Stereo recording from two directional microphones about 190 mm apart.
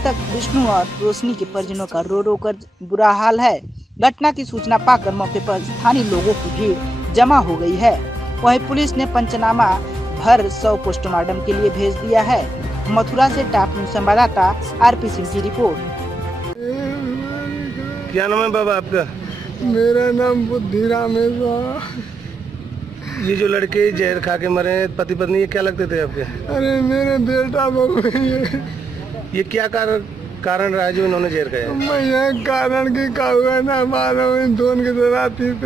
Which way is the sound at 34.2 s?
25° left (ahead or behind).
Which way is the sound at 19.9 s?
20° left (ahead or behind).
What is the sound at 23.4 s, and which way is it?
A man's voice, 5° left (ahead or behind).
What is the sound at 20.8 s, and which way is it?
A man's voice, 5° left (ahead or behind).